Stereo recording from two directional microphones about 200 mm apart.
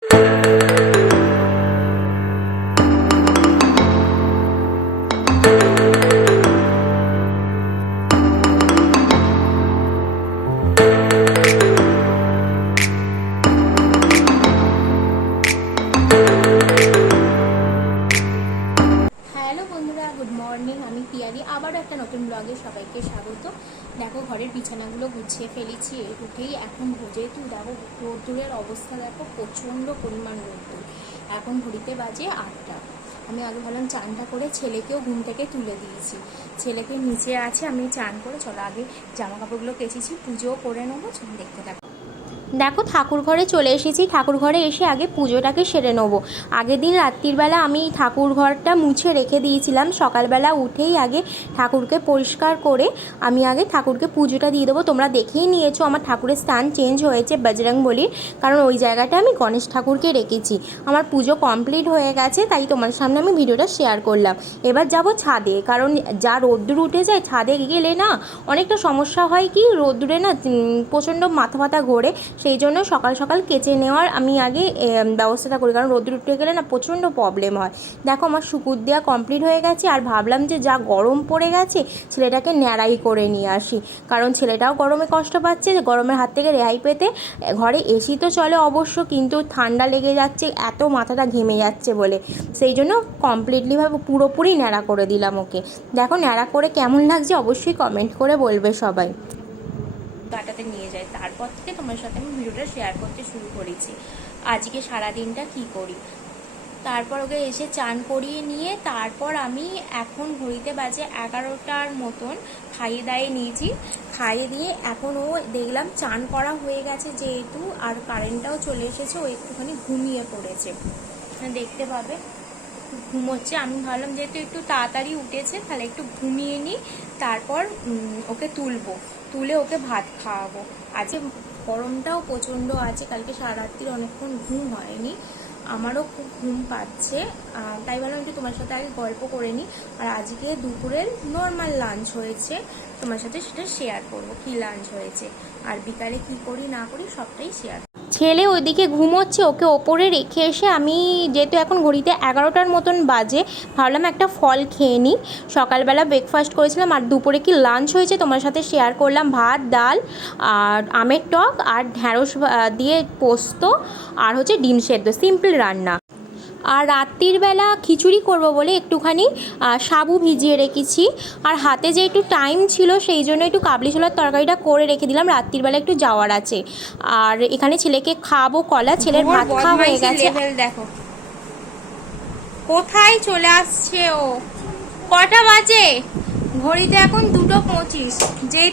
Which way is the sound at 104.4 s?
5° left (ahead or behind).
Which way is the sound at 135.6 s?
15° left (ahead or behind).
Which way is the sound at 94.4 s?
10° right (ahead or behind).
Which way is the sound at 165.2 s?
10° right (ahead or behind).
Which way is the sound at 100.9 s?
5° left (ahead or behind).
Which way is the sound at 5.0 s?
Centre (ahead or behind).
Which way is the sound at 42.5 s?
5° right (ahead or behind).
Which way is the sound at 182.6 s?
10° left (ahead or behind).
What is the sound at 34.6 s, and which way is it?
Speech, 20° left (ahead or behind).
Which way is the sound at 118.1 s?
15° left (ahead or behind).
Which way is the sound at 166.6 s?
5° left (ahead or behind).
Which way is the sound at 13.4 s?
Centre (ahead or behind).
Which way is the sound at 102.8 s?
10° left (ahead or behind).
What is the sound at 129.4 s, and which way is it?
A woman's voice, 10° left (ahead or behind).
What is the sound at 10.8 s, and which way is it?
Music, centre (ahead or behind).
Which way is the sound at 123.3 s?
5° left (ahead or behind).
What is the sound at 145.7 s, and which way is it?
Speech, 10° left (ahead or behind).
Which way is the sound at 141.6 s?
15° left (ahead or behind).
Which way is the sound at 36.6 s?
15° left (ahead or behind).